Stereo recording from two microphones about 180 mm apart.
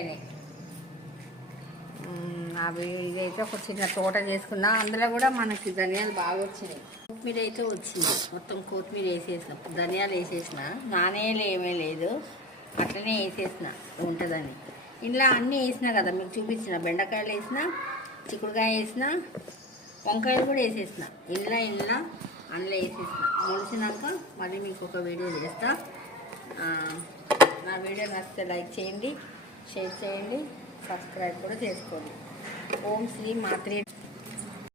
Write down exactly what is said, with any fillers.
అవి ఇదైతే ఒక చిన్న తోట చేసుకున్నా, అందులో కూడా మనకి ధనియాలు బాగా వచ్చినాయి. కొత్తిమీర అయితే వచ్చింది, మొత్తం కొత్తిమీర వేసేసిన, ధనియాలు వేసేసిన, నానేలు ఏమీ లేదు అట్లనే వేసేసిన ఉంటుందని. ఇలా అన్నీ వేసినా కదా మీకు చూపించిన, బెండకాయలు వేసిన, చిక్కుడుకాయ వేసిన, వంకాయలు కూడా వేసేసిన, ఇలా ఇలా అందులో వేసేసిన. మొలిసినాక మళ్ళీ మీకు ఒక వీడియో చేస్తా. నా వీడియో నచ్చితే లైక్ చేయండి, షేర్ చేయండి, సబ్స్క్రైబ్ కూడా చేసుకోండి. ఓం శ్రీ మాత్రే.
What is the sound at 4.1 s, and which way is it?
Speech, 10° left (ahead or behind).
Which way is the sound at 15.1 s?
50° left (ahead or behind).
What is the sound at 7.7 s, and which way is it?
Speech, 20° right (ahead or behind).